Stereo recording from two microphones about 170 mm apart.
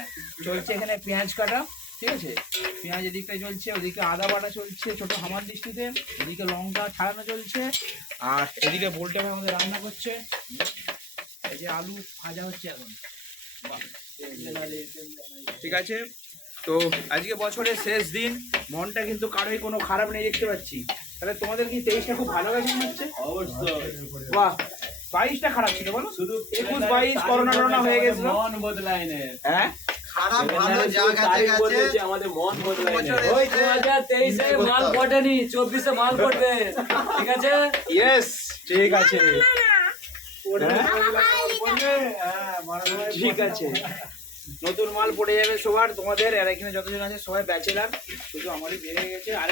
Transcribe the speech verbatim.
চলছে এখানে পেঁয়াজ কাটা, ঠিক আছে, পেঁয়াজ এদিকটা চলছে, ওদিকে আদা বাটা চলছে ছোটো হামার দৃষ্টিতে, এদিকে লঙ্কা ছাড়ানো চলছে, আর এদিকে বোলটা আমাদের রান্না করছে। এই যে আলু ভাজা হচ্ছে এখন, ঠিক আছে। তো আজকে বছরের শেষ দিন, মনটা কিন্তু কারোই কোনো খারাপ নেই দেখতে পাচ্ছি। তাহলে তোমাদের কি তেইশটা খুব ভালো গেছে মনে হচ্ছে? অবশ্যই। বাহ, বাইশটা খারাপ ছিল বলো? শুধু একুশ বাইশ করোনা টরোনা হয়ে গেছিল, মন বদলায় না। হ্যাঁ, খারাপ ভালো জায়গাতে গেছে, আমাদের মন বদলায় না। ওই দুই হাজার তেইশে মাল পড়েনি, চব্বিশে মাল পড়বে, ঠিক আছে? ইয়েস, ঠিক আছে, ঠিক আছে, নতুন মাল পড়ে যাবে সবার, তোমাদের। আর এখানে যতজন আছে সবাই ব্যাচেলার, শুধু আমারই বেড়ে গেছে।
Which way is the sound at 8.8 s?
35° right (ahead or behind).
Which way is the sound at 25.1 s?
10° left (ahead or behind).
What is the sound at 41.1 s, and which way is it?
A child's voice, 25° right (ahead or behind).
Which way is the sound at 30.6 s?
30° right (ahead or behind).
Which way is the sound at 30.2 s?
25° right (ahead or behind).